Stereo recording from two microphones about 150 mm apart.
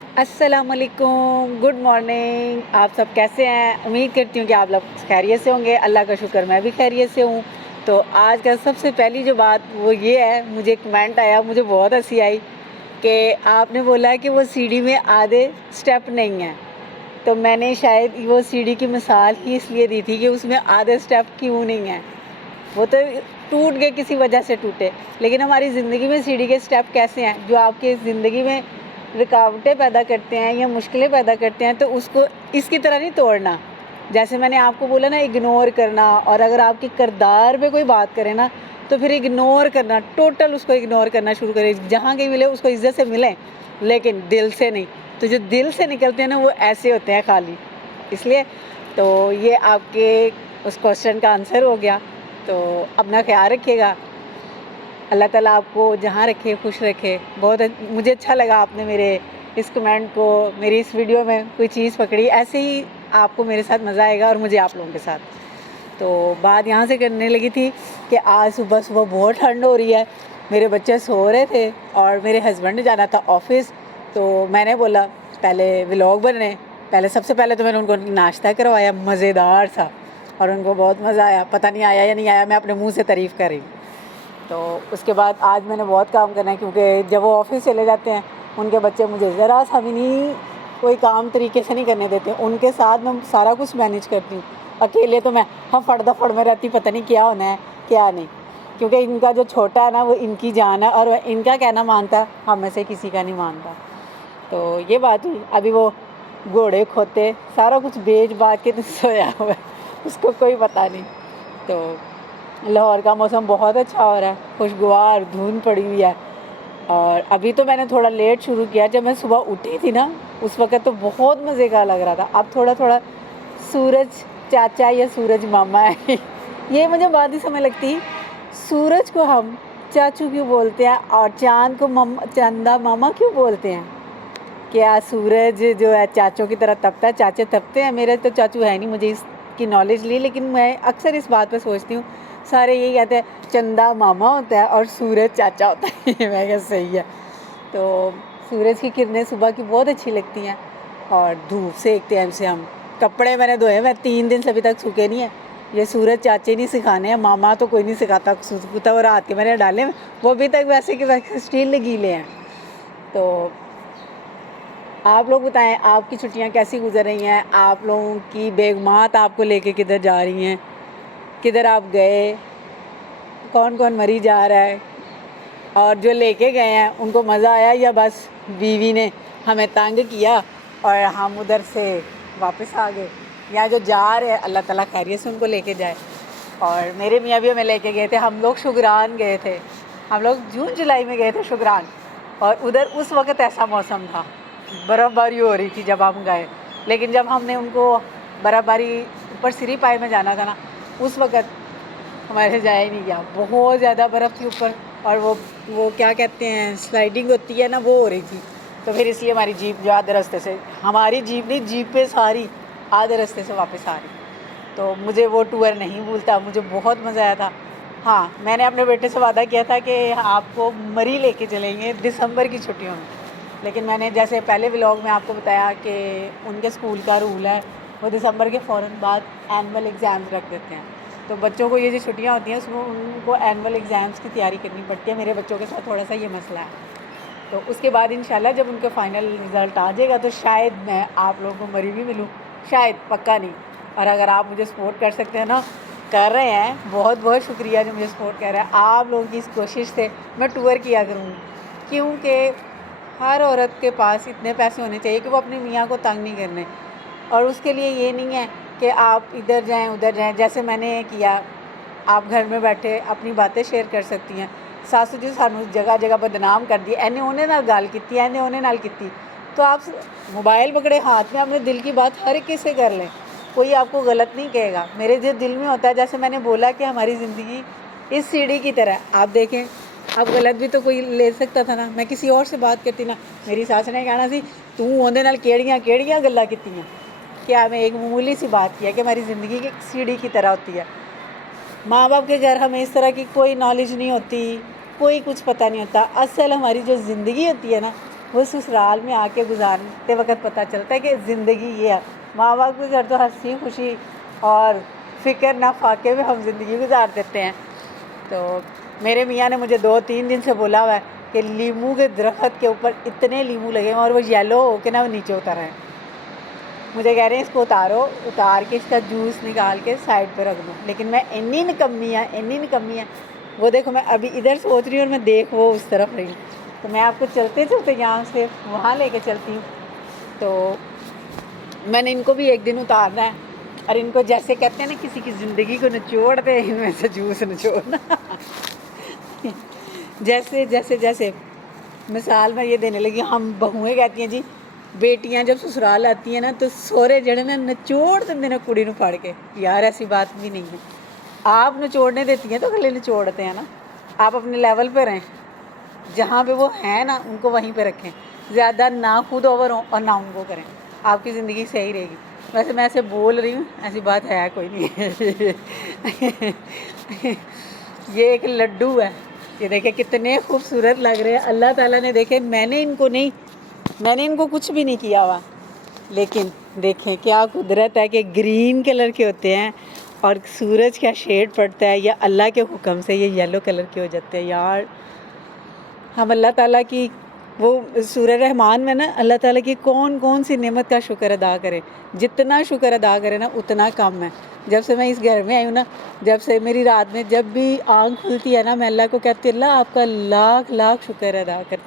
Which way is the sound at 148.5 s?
35° left (ahead or behind).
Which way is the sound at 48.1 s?
90° left.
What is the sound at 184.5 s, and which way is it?
Speech, 30° left (ahead or behind).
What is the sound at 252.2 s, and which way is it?
A woman's voice, 60° left (ahead or behind).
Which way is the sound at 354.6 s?
75° left (ahead or behind).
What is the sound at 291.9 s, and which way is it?
Speech, 55° left (ahead or behind).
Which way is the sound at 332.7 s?
50° left (ahead or behind).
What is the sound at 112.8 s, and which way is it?
A woman's voice, 40° left (ahead or behind).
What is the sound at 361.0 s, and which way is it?
A woman's voice, 65° left (ahead or behind).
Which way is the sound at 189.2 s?
65° left (ahead or behind).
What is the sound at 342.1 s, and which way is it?
Speech, 70° left (ahead or behind).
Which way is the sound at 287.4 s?
75° left (ahead or behind).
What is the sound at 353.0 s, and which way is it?
A woman's voice, 35° left (ahead or behind).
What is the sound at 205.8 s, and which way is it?
Speech, 60° left (ahead or behind).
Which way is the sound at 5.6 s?
85° left.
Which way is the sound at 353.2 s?
60° left (ahead or behind).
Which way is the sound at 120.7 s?
65° left (ahead or behind).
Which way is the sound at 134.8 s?
80° left.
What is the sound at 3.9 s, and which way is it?
A woman's voice, 90° left.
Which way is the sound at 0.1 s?
90° left.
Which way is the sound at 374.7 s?
50° left (ahead or behind).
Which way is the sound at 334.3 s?
60° left (ahead or behind).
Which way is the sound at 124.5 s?
65° left (ahead or behind).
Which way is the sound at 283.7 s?
55° left (ahead or behind).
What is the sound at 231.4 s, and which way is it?
Speech, 55° left (ahead or behind).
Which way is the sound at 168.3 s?
90° left.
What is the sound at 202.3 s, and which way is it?
Speech, 65° left (ahead or behind).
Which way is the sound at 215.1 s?
55° left (ahead or behind).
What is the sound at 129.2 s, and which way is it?
A woman's voice, 40° left (ahead or behind).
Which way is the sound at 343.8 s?
60° left (ahead or behind).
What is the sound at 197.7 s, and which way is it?
Speech, 25° left (ahead or behind).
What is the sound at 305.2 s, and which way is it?
Speech, 50° left (ahead or behind).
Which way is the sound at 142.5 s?
90° left.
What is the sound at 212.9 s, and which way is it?
Speech, 55° left (ahead or behind).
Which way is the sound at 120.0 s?
40° left (ahead or behind).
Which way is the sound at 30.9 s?
75° left (ahead or behind).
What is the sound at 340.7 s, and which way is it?
Speech, 70° left (ahead or behind).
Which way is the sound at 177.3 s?
90° left.